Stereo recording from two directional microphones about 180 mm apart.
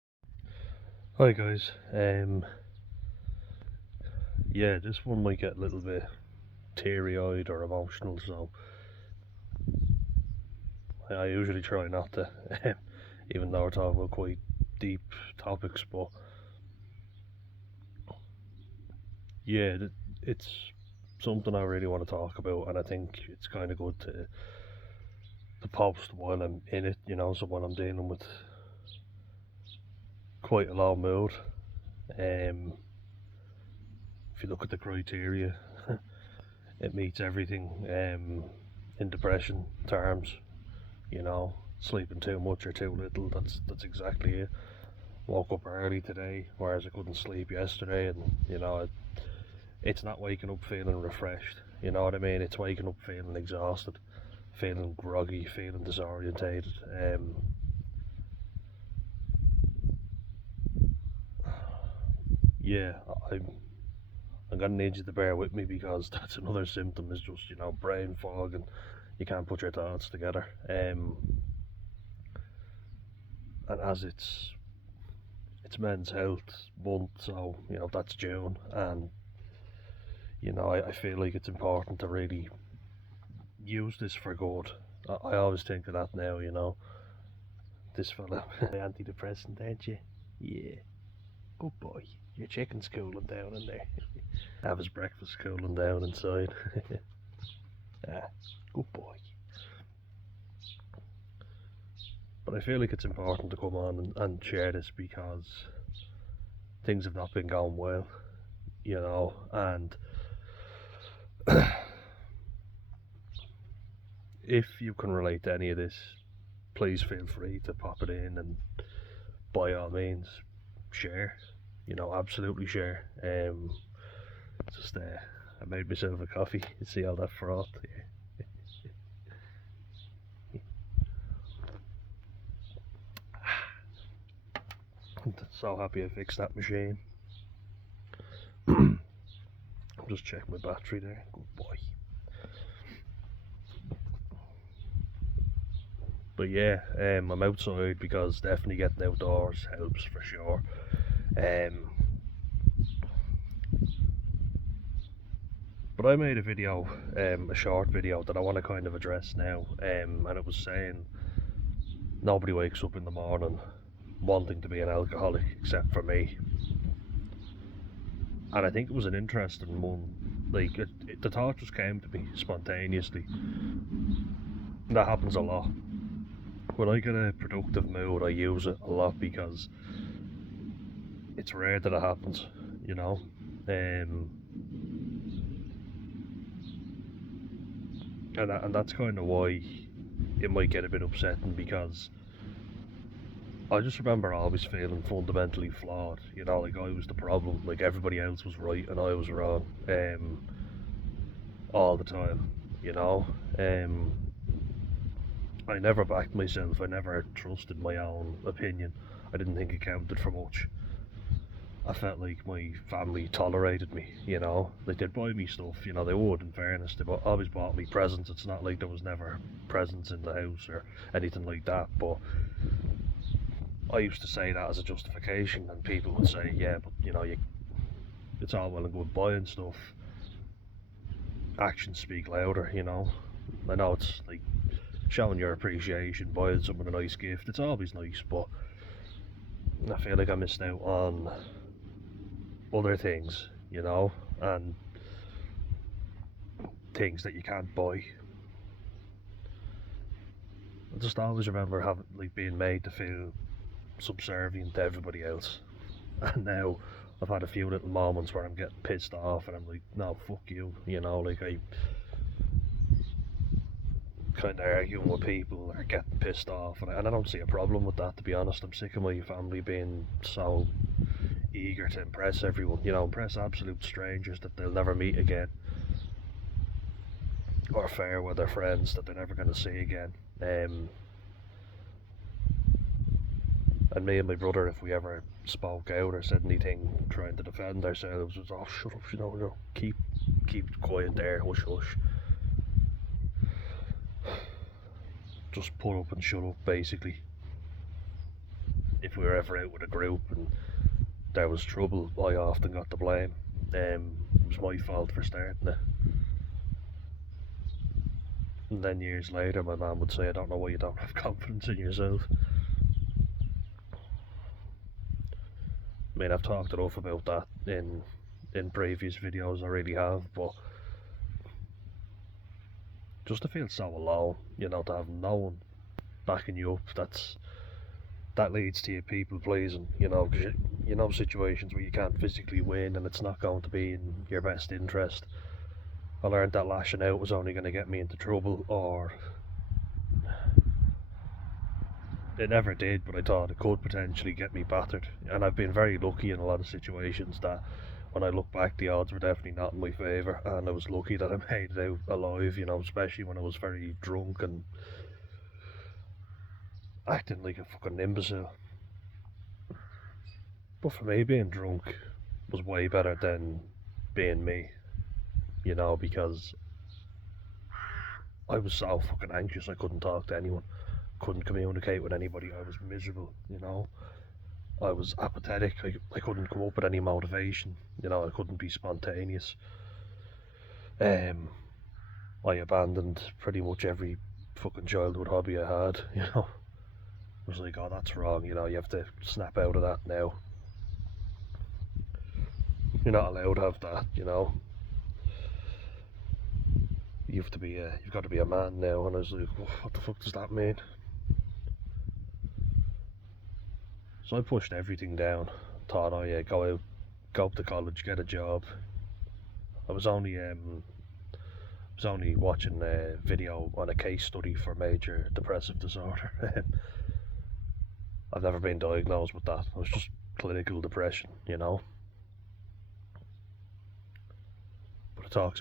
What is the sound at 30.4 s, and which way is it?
Speech, 10° right (ahead or behind).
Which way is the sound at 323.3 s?
5° right (ahead or behind).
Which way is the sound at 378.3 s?
10° right (ahead or behind).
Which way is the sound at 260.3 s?
5° right (ahead or behind).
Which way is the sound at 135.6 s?
5° right (ahead or behind).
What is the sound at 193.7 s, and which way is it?
Speech, 5° right (ahead or behind).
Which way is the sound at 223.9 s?
5° right (ahead or behind).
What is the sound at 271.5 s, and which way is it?
Speech, 5° right (ahead or behind).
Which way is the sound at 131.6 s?
20° right (ahead or behind).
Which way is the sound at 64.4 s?
10° right (ahead or behind).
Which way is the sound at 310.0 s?
5° right (ahead or behind).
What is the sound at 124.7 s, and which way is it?
Speech, 15° right (ahead or behind).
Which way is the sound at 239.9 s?
10° right (ahead or behind).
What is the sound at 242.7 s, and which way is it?
Speech, 10° right (ahead or behind).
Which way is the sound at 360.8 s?
10° right (ahead or behind).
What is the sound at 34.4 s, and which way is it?
Speech, 10° right (ahead or behind).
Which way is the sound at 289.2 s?
15° right (ahead or behind).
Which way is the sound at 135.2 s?
5° right (ahead or behind).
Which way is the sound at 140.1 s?
5° right (ahead or behind).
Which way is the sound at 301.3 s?
5° right (ahead or behind).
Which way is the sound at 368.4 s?
10° right (ahead or behind).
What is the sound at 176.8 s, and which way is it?
Speech, 5° right (ahead or behind).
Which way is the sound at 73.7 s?
10° right (ahead or behind).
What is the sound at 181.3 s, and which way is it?
Speech, 5° right (ahead or behind).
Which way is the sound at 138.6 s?
15° right (ahead or behind).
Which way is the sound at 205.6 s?
10° right (ahead or behind).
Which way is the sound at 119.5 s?
10° right (ahead or behind).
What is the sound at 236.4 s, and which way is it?
Speech, 5° right (ahead or behind).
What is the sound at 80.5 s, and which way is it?
Speech, 5° right (ahead or behind).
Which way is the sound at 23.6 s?
15° right (ahead or behind).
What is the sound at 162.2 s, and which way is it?
Speech, 5° right (ahead or behind).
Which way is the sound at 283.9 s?
5° right (ahead or behind).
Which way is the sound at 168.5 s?
5° right (ahead or behind).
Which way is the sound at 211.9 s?
5° right (ahead or behind).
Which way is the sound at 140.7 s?
5° right (ahead or behind).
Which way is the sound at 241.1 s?
30° right (ahead or behind).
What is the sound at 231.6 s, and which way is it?
Speech, 5° right (ahead or behind).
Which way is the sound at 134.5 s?
15° right (ahead or behind).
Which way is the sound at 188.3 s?
10° right (ahead or behind).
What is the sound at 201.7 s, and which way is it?
Speech, 5° right (ahead or behind).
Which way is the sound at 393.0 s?
5° right (ahead or behind).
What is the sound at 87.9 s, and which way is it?
Speech, 5° right (ahead or behind).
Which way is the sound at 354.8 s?
5° right (ahead or behind).